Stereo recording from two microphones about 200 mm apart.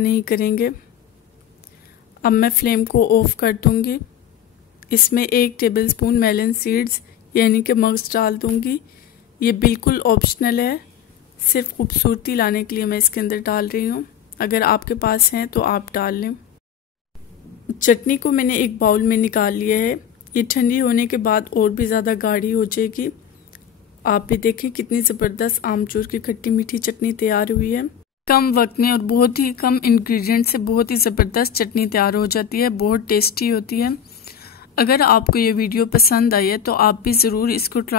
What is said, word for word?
नहीं करेंगे। अब मैं फ्लेम को ऑफ कर दूंगी। इसमें एक टेबलस्पून मेलन सीड्स यानी कि मग्स डाल दूंगी। ये बिल्कुल ऑप्शनल है, सिर्फ खूबसूरती लाने के लिए मैं इसके अंदर डाल रही हूँ। अगर आपके पास हैं तो आप डाल लें। चटनी को मैंने एक बाउल में निकाल लिया है। ये ठंडी होने के बाद और भी ज़्यादा गाढ़ी हो जाएगी। आप भी देखें कितनी ज़बरदस्त आमचूर की खट्टी मीठी चटनी तैयार हुई है। कम वक्त में और बहुत ही कम इंग्रेडिएंट से बहुत ही ज़बरदस्त चटनी तैयार हो जाती है, बहुत टेस्टी होती है। अगर आपको ये वीडियो पसंद आई है तो आप भी ज़रूर इसको ट्राई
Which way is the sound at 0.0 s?
45° left (ahead or behind).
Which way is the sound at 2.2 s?
50° left (ahead or behind).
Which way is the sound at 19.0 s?
45° left (ahead or behind).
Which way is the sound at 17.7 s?
40° left (ahead or behind).